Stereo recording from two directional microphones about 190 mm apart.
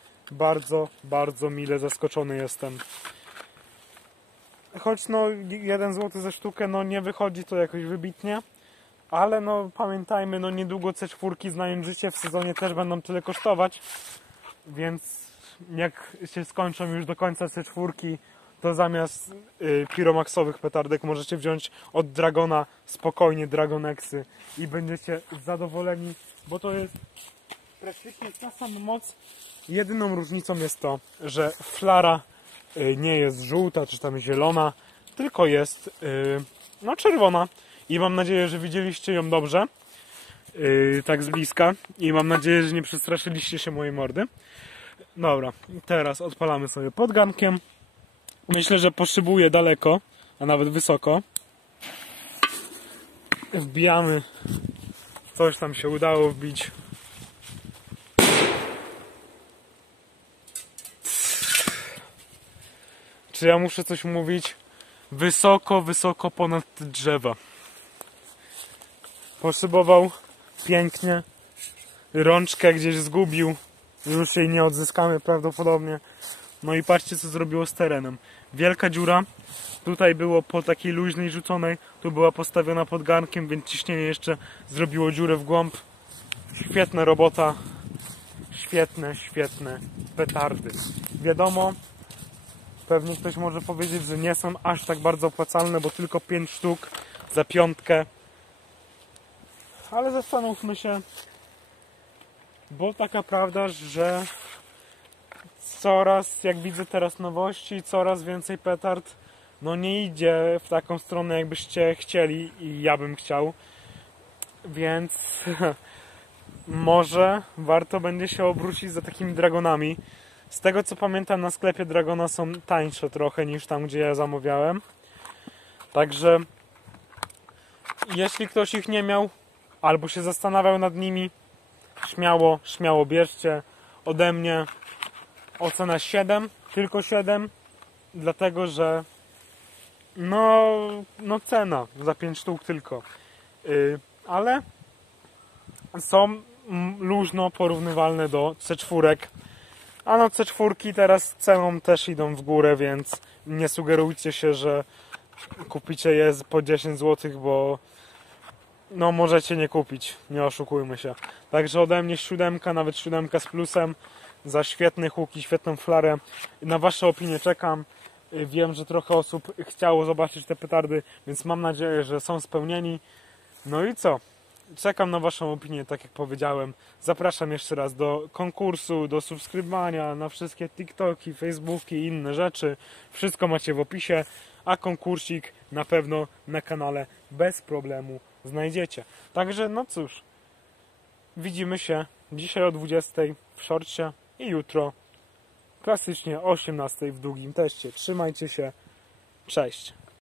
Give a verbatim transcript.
Bardzo, bardzo mile zaskoczony jestem. Choć no jeden złoty za sztukę, no nie wychodzi to jakoś wybitnie, ale no pamiętajmy, no niedługo C cztery, znając życie, w sezonie też będą tyle kosztować, więc jak się skończą już do końca C cztery, to zamiast y, piromaxowych petardek możecie wziąć od Dragona spokojnie Dragonexy i będziecie zadowoleni, bo to jest praktycznie ta sama moc. Jedyną różnicą jest to, że flara y, nie jest żółta czy tam zielona, tylko jest y, no czerwona i mam nadzieję, że widzieliście ją dobrze, y, tak z bliska, i mam nadzieję, że nie przestraszyliście się mojej mordy. Dobra, teraz odpalamy sobie pod gankiem. Myślę, że poszybuje daleko, a nawet wysoko. Wbijamy. Coś tam się udało wbić. Czy ja muszę coś mówić? Wysoko, wysoko ponad te drzewa. Poszybował pięknie. Rączkę gdzieś zgubił. Już jej nie odzyskamy prawdopodobnie. No i patrzcie, co zrobiło z terenem. Wielka dziura. Tutaj było po takiej luźnej rzuconej. Tu była postawiona pod garnkiem, więc ciśnienie jeszcze zrobiło dziurę w głąb. Świetna robota. Świetne, świetne petardy. Wiadomo, pewnie ktoś może powiedzieć, że nie są aż tak bardzo opłacalne, bo tylko pięć sztuk za piątkę. Ale zastanówmy się, bo taka prawda, że coraz, jak widzę teraz nowości, coraz więcej petard no nie idzie w taką stronę, jakbyście chcieli i ja bym chciał, więc może warto będzie się obrócić za takimi Dragonami. Z tego co pamiętam, na sklepie Dragona są tańsze trochę niż tam, gdzie ja zamawiałem, także jeśli ktoś ich nie miał albo się zastanawiał nad nimi, śmiało, śmiało bierzcie. Ode mnie ocena siedem, tylko siedem, dlatego że no, no cena za pięć sztuk tylko, yy, ale są luźno porównywalne do C cztery, a no C cztery teraz ceną też idą w górę, więc nie sugerujcie się, że kupicie je po dziesięć złotych, bo no możecie nie kupić, nie oszukujmy się. Także ode mnie siódemka, nawet siódemka z plusem za świetne huki, świetną flarę. Na wasze opinie czekam. Wiem, że trochę osób chciało zobaczyć te petardy, więc mam nadzieję, że są spełnieni. No i co? Czekam na waszą opinię, tak jak powiedziałem. Zapraszam jeszcze raz do konkursu, do subskrybowania na wszystkie TikToki, Facebooki i inne rzeczy. Wszystko macie w opisie, a konkursik na pewno na kanale bez problemu znajdziecie. Także no cóż, widzimy się dzisiaj o dwudziestej w shortcie i jutro klasycznie o osiemnastej w długim teście. Trzymajcie się, cześć!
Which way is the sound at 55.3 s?
10° left (ahead or behind).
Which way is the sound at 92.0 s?
20° right (ahead or behind).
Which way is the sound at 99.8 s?
15° left (ahead or behind).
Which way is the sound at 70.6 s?
15° right (ahead or behind).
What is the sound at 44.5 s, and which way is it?
Speech, 5° left (ahead or behind).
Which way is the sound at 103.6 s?
Centre (ahead or behind).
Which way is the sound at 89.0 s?
10° right (ahead or behind).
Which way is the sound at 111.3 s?
5° right (ahead or behind).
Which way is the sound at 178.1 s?
Centre (ahead or behind).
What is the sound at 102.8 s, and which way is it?
Speech, 40° left (ahead or behind).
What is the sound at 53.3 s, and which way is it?
Chop, 20° left (ahead or behind).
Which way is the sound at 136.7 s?
10° left (ahead or behind).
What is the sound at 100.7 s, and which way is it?
Speech, 35° left (ahead or behind).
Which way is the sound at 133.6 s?
Centre (ahead or behind).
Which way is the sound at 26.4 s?
30° left (ahead or behind).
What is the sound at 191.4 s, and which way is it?
Speech, 5° right (ahead or behind).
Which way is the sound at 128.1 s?
Centre (ahead or behind).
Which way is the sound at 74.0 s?
15° right (ahead or behind).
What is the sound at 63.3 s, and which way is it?
Speech, centre (ahead or behind).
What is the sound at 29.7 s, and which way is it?
Speech, 20° left (ahead or behind).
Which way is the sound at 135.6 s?
10° right (ahead or behind).